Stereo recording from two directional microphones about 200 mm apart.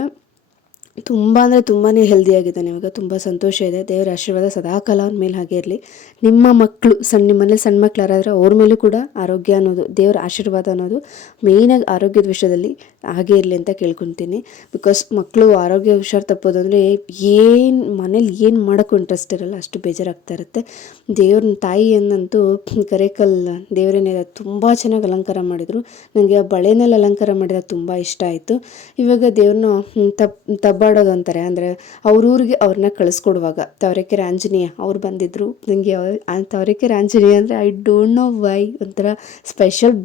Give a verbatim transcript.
ತುಂಬ ಅಂದರೆ ತುಂಬಾ ಹೆಲ್ದಿಯಾಗಿದ್ದಾನೆ ಇವಾಗ. ತುಂಬ ಸಂತೋಷ ಇದೆ. ದೇವರ ಆಶೀರ್ವಾದ ಸದಾಕಾಲ ಅವನ ಮೇಲೆ ಹಾಗೆ ಇರಲಿ. ನಿಮ್ಮ ಮಕ್ಕಳು ಸಣ್ಣ ನಿಮ್ಮಲ್ಲಿ ಸಣ್ಣ ಮಕ್ಳು ಯಾರಾದರೆ ಅವ್ರ ಮೇಲೂ ಕೂಡ ಆರೋಗ್ಯ ಅನ್ನೋದು, ದೇವರ ಆಶೀರ್ವಾದ ಅನ್ನೋದು ಮೇಯ್ನಾಗಿ ಆರೋಗ್ಯದ ವಿಷಯದಲ್ಲಿ ಹಾಗೆ ಇರಲಿ ಅಂತ ಕೇಳ್ಕೊತೀನಿ. ಬಿಕಾಸ್ ಮಕ್ಕಳು ಆರೋಗ್ಯ ಹುಷಾರು ತಪ್ಪೋದು ಅಂದರೆ ಏನು ಮನೇಲಿ ಏನು ಮಾಡೋಕ್ಕೂ ಇಂಟ್ರೆಸ್ಟ್ ಇರಲ್ಲ, ಅಷ್ಟು ಬೇಜಾರಾಗ್ತಾ ಇರುತ್ತೆ. ದೇವ್ರ ತಾಯಿಯನ್ನಂತೂ ಕರೇಕಲ್ ದೇವರನ್ನೆಲ್ಲ ತುಂಬ ಚೆನ್ನಾಗಿ ಅಲಂಕಾರ ಮಾಡಿದರು. ನನಗೆ ಆ ಬಳೆನಲ್ಲಿ ಅಲಂಕಾರ ಮಾಡಿದಾಗ ತುಂಬ ಇಷ್ಟ ಆಯಿತು. ಇವಾಗ ದೇವ್ರನ್ನ ತಪ್ ತಬ್ಬಾಡೋದು ಅಂತಾರೆ, ಅಂದರೆ ಅವ್ರೂರಿಗೆ ಅವ್ರನ್ನ ಕಳಿಸ್ಕೊಡುವಾಗ ತಾವರೆಕೆರೆ ಆಂಜನೇಯ ಅವ್ರು ಬಂದಿದ್ದರು. ನನಗೆ ತಾವರೆಕೆರೆ ಆಂಜನೇಯ ಅಂದರೆ ಐ ಡೋಂಟ್ ನೋ ವೈ ಒಂಥರ ಸ್ಪೆಷಲ್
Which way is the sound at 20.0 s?
35° left (ahead or behind).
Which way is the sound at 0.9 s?
35° left (ahead or behind).